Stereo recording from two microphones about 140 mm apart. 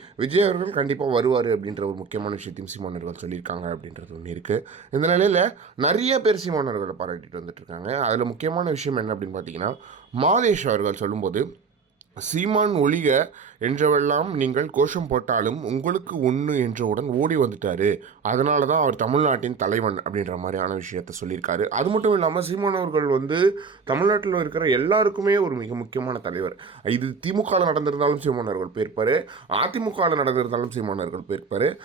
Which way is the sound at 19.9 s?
45° right (ahead or behind).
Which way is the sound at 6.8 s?
45° right (ahead or behind).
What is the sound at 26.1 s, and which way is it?
Speech, 40° right (ahead or behind).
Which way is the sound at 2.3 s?
60° right (ahead or behind).